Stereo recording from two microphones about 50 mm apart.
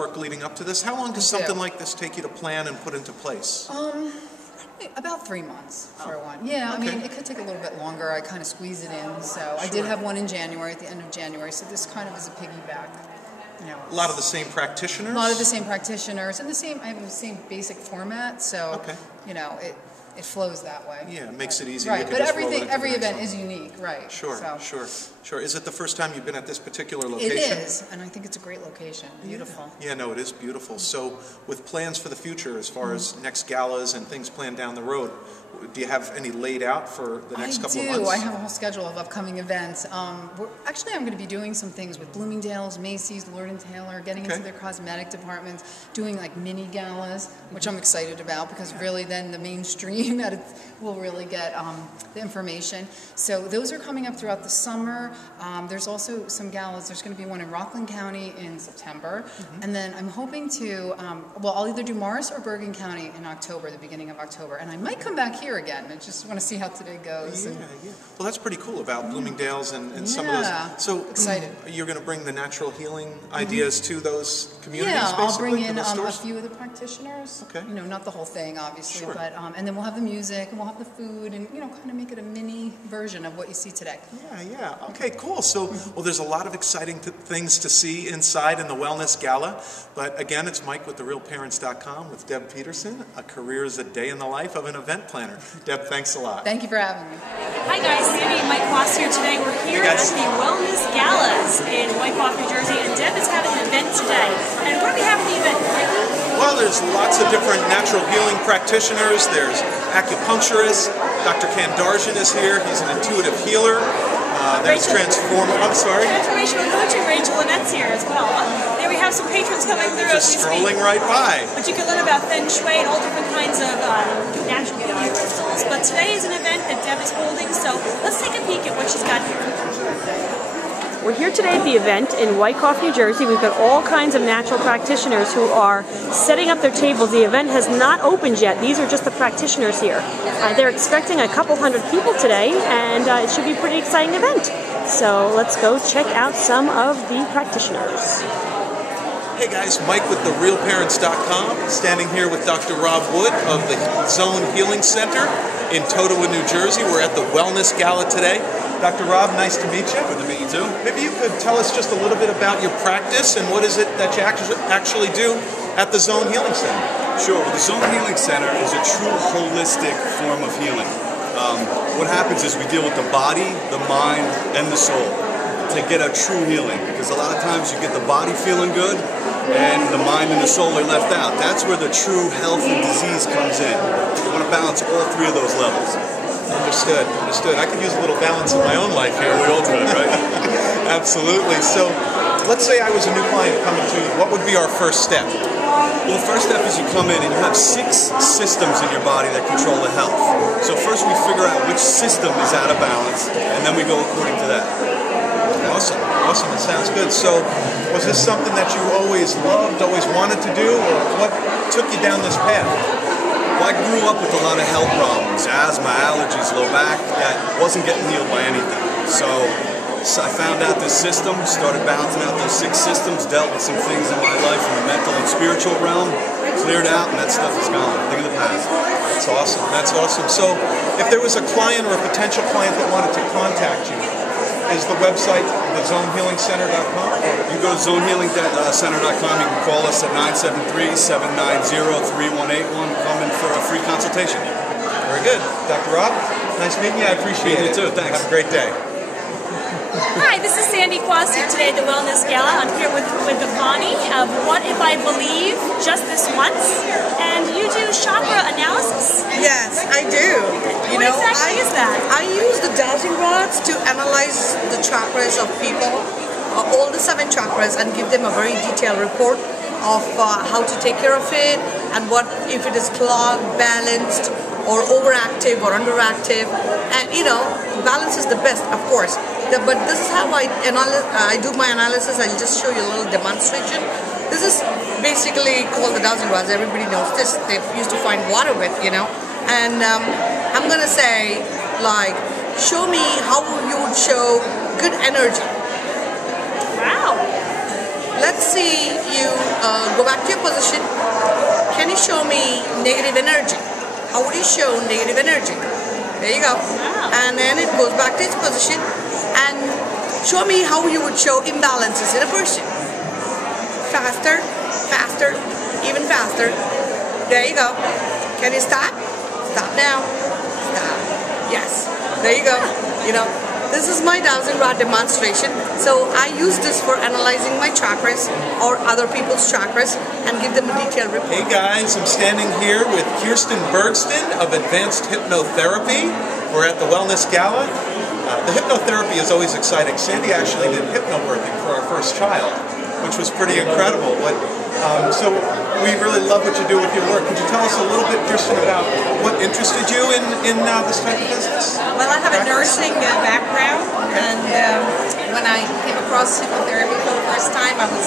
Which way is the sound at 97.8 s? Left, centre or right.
Centre.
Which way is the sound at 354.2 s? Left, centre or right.
Centre.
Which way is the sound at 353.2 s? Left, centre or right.
Centre.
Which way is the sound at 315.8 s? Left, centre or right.
Centre.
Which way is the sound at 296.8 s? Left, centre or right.
Centre.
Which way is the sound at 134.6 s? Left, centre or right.
Centre.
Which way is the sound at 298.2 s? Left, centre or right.
Centre.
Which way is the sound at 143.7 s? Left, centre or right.
Left.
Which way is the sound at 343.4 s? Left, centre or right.
Centre.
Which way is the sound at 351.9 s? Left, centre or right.
Centre.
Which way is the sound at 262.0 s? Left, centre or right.
Centre.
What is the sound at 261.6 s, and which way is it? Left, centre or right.
A woman's voice, centre.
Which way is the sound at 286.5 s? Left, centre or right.
Centre.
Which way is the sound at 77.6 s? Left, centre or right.
Centre.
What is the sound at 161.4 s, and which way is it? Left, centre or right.
A man's voice, centre.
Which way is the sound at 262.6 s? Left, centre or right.
Centre.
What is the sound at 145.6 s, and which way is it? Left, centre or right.
A woman's voice, left.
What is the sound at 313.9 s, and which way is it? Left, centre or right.
Speech, centre.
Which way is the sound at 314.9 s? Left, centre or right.
Centre.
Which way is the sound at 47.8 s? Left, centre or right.
Centre.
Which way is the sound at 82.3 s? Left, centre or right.
Centre.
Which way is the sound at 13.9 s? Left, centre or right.
Centre.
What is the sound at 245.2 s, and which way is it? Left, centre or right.
A woman's voice, centre.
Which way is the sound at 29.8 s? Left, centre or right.
Centre.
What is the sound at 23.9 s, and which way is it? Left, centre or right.
A man's voice, centre.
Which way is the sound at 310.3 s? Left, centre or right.
Centre.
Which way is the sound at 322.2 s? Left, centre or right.
Centre.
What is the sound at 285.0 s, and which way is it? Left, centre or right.
A woman's voice, centre.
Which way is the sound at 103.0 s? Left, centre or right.
Centre.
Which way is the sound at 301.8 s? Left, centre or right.
Centre.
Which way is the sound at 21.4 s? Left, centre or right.
Centre.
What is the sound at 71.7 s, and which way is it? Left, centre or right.
A man's voice, centre.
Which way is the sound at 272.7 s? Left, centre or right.
Centre.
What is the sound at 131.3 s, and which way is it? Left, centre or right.
Speech, centre.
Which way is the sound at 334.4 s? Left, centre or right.
Centre.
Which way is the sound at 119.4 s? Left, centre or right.
Centre.